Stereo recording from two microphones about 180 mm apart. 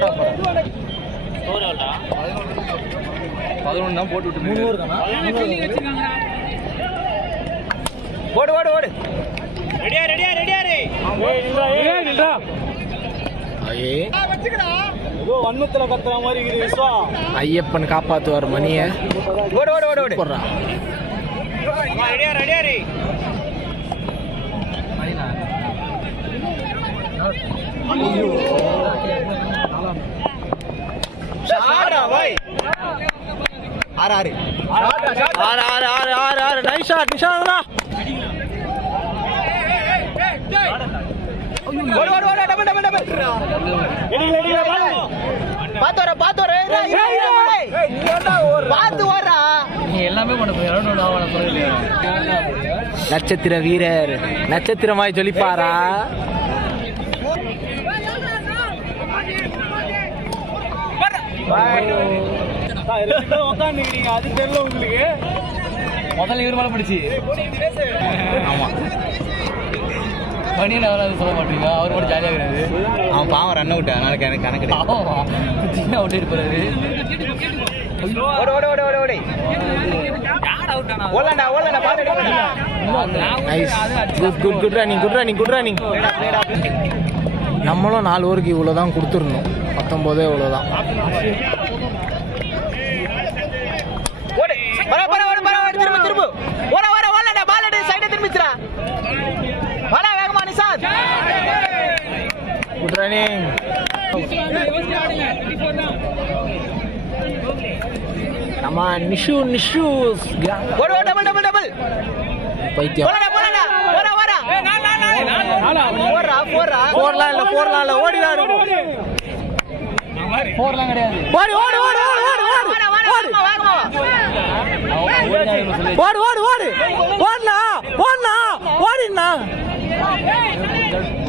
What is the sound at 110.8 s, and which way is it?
A man's voice, 90° left.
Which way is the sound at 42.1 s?
90° left.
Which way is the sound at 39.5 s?
30° right (ahead or behind).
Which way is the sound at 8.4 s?
85° left.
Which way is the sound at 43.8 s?
50° left (ahead or behind).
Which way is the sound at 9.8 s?
50° left (ahead or behind).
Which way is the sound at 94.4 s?
85° left.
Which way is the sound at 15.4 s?
35° right (ahead or behind).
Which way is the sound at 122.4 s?
75° left (ahead or behind).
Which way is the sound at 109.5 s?
10° left (ahead or behind).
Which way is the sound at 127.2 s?
15° left (ahead or behind).